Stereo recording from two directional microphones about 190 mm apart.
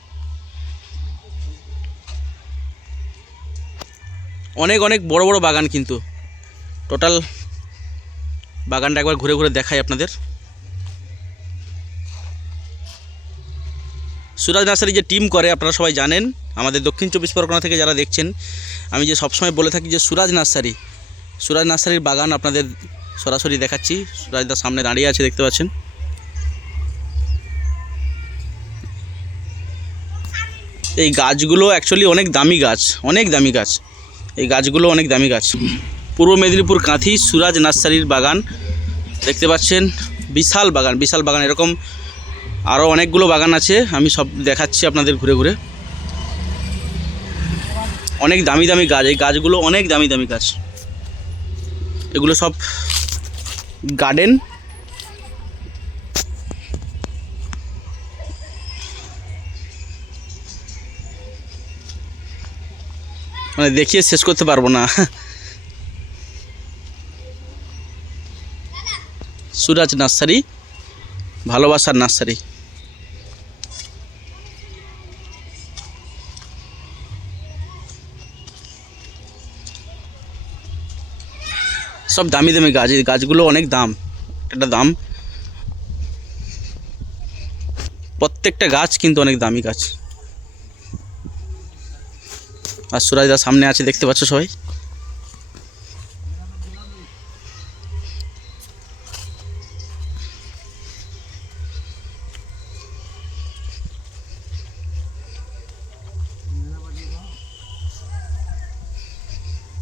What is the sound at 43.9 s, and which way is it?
Speech, 5° right (ahead or behind).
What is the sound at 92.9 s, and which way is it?
A man's voice, 10° right (ahead or behind).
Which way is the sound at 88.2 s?
Centre (ahead or behind).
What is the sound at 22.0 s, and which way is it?
A man's voice, 15° left (ahead or behind).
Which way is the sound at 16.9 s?
20° right (ahead or behind).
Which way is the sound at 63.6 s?
5° right (ahead or behind).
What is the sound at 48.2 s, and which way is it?
Speech, 5° right (ahead or behind).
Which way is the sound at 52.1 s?
10° right (ahead or behind).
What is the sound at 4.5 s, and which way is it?
A man's voice, centre (ahead or behind).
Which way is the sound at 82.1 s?
10° right (ahead or behind).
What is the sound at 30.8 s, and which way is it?
A man's voice, 5° right (ahead or behind).